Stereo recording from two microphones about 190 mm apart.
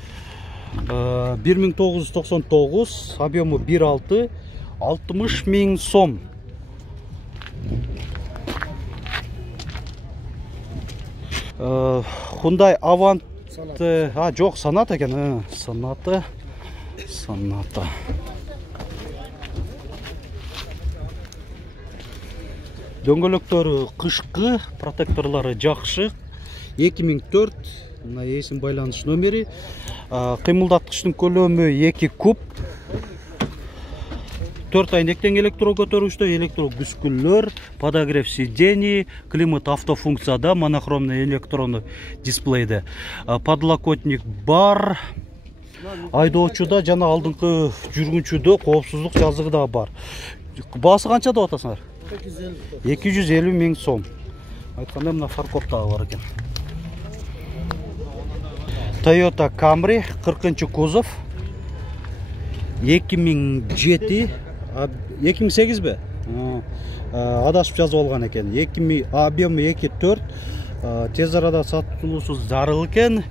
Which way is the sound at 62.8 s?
10° left (ahead or behind).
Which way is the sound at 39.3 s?
10° right (ahead or behind).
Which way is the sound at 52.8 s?
Centre (ahead or behind).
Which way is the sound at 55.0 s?
10° left (ahead or behind).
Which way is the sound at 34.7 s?
5° left (ahead or behind).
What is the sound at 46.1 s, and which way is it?
Speech, 15° left (ahead or behind).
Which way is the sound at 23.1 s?
10° left (ahead or behind).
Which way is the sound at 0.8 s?
10° left (ahead or behind).